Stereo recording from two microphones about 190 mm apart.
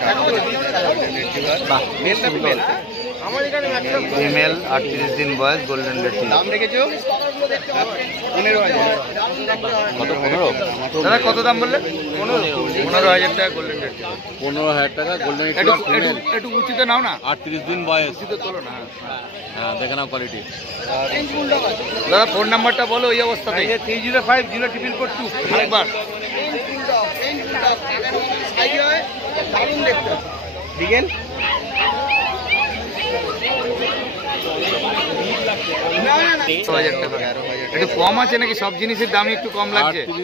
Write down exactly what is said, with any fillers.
Female আটত্রিশ দিন বয়স, গোল্ডেন রেড। দাম রেখেছো পনেরো হাজার। কত? পনেরো। দাদা কত দাম বললেন? পনেরো পনেরো হাজার টাকা গোল্ডেন রেড। পনেরো হাজার টাকা গোল্ডেন রেড। একটু উঁচুতে নাও না, আটত্রিশ দিন বয়স। উঁচুতে তোলো না। হ্যাঁ দেখে নাও কোয়ালিটি। দাদা ফোন নাম্বারটা বলো এই অবস্থাতে। Three zero five zero triple four two. আরেকবার। বিগেল একটু কম আছে নাকি? সব জিনিসের দামই একটু কম লাগছে।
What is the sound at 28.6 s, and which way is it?
Chatter, 60° left (ahead or behind).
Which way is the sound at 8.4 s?
50° right (ahead or behind).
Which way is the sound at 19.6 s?
25° left (ahead or behind).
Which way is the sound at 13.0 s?
5° right (ahead or behind).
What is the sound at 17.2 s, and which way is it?
A man's voice, 35° left (ahead or behind).